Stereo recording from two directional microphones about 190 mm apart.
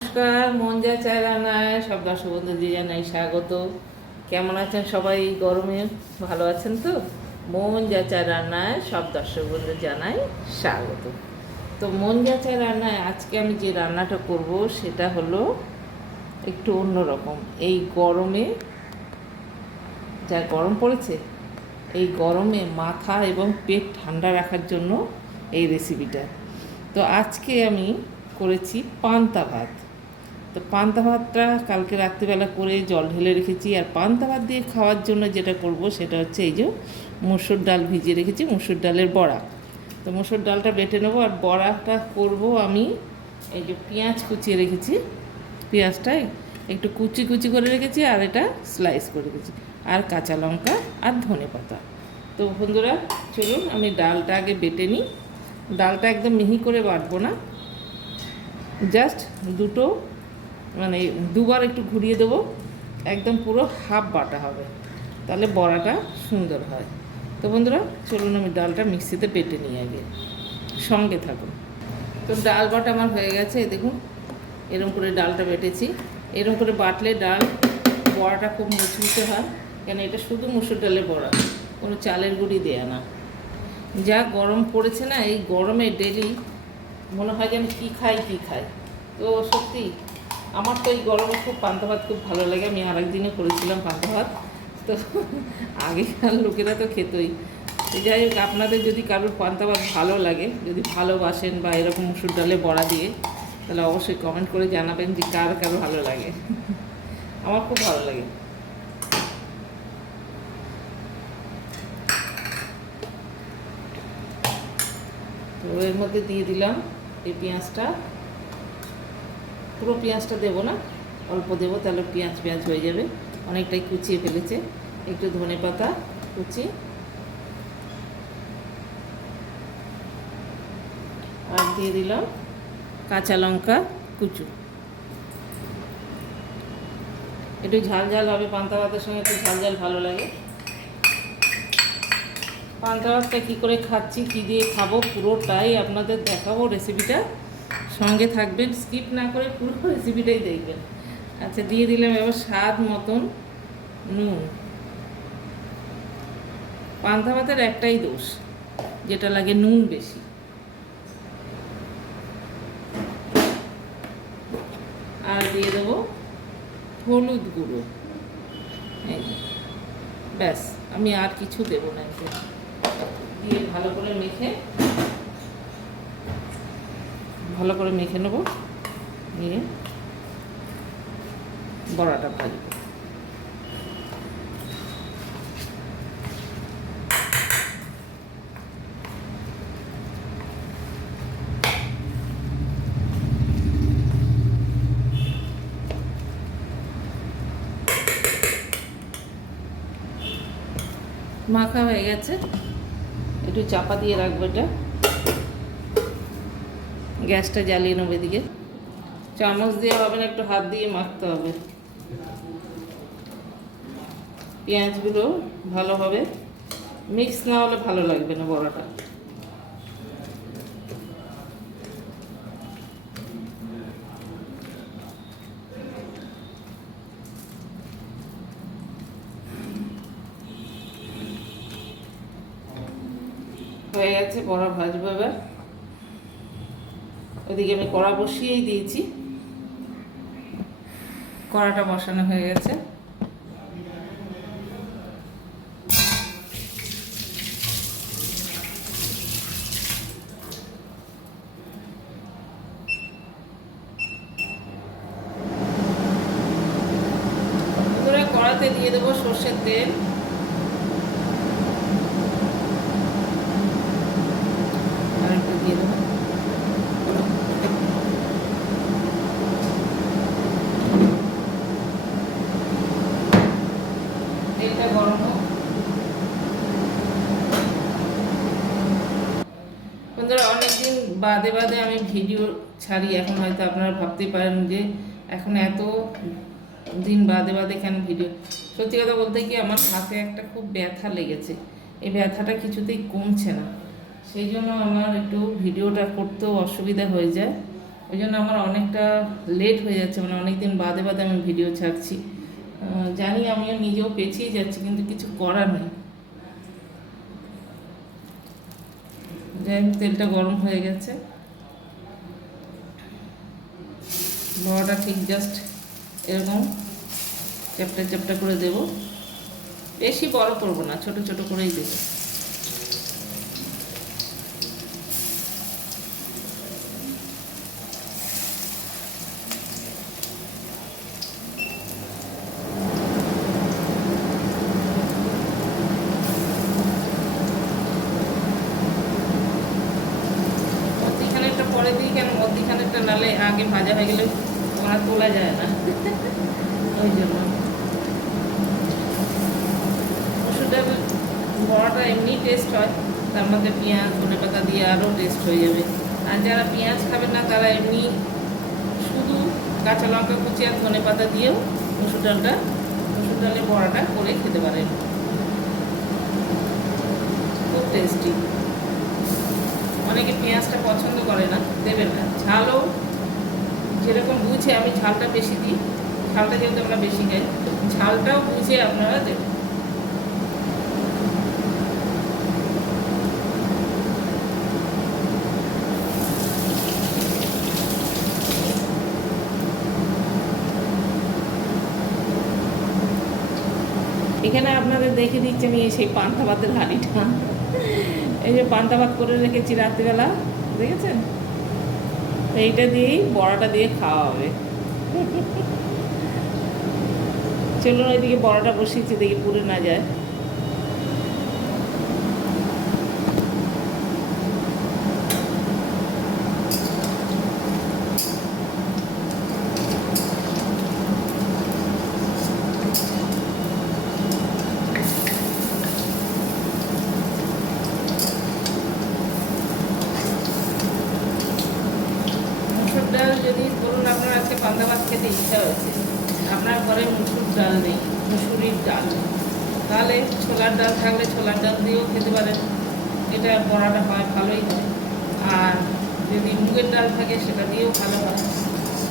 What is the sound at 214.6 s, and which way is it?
A woman's voice, 40° right (ahead or behind).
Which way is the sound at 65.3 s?
45° right (ahead or behind).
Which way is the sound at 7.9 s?
10° right (ahead or behind).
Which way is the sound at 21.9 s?
25° right (ahead or behind).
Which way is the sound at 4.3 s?
10° right (ahead or behind).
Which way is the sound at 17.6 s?
20° right (ahead or behind).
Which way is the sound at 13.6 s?
20° right (ahead or behind).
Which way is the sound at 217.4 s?
35° right (ahead or behind).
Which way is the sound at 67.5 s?
50° right (ahead or behind).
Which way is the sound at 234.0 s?
40° right (ahead or behind).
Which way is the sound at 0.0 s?
10° right (ahead or behind).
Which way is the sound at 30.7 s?
45° right (ahead or behind).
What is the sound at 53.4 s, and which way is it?
A woman's voice, 60° right (ahead or behind).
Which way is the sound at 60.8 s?
55° right (ahead or behind).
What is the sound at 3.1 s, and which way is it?
Speech, 30° right (ahead or behind).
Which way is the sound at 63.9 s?
55° right (ahead or behind).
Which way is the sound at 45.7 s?
55° right (ahead or behind).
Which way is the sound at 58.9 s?
50° right (ahead or behind).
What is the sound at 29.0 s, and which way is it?
A woman's voice, 35° right (ahead or behind).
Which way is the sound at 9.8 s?
Centre (ahead or behind).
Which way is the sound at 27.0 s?
50° right (ahead or behind).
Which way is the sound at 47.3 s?
55° right (ahead or behind).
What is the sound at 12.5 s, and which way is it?
A woman's voice, 30° right (ahead or behind).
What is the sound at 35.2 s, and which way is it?
Speech, 45° right (ahead or behind).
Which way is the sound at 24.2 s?
40° right (ahead or behind).